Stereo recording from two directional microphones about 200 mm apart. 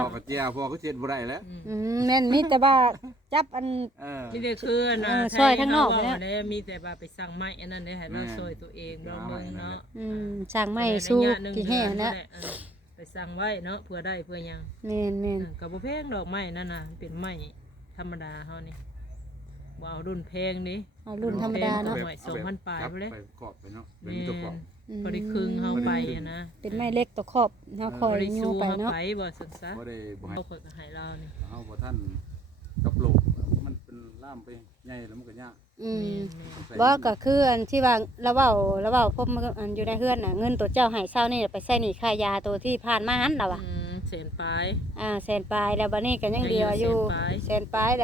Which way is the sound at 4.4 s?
60° left (ahead or behind).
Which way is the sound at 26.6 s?
30° right (ahead or behind).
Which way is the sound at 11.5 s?
15° right (ahead or behind).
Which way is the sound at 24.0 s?
60° left (ahead or behind).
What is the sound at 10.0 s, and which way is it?
Speech, 10° right (ahead or behind).